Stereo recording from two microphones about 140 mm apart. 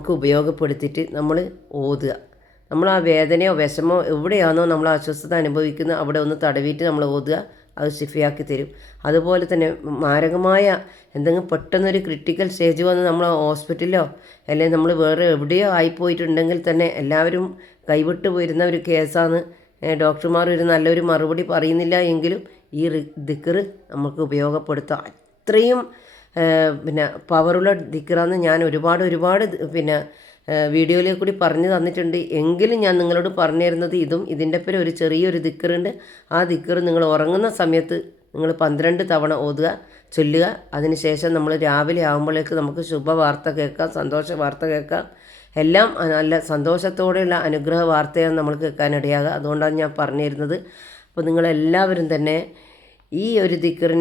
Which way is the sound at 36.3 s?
20° left (ahead or behind).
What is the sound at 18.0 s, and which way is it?
A woman's voice, 20° left (ahead or behind).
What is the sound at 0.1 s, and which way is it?
Speech, 25° left (ahead or behind).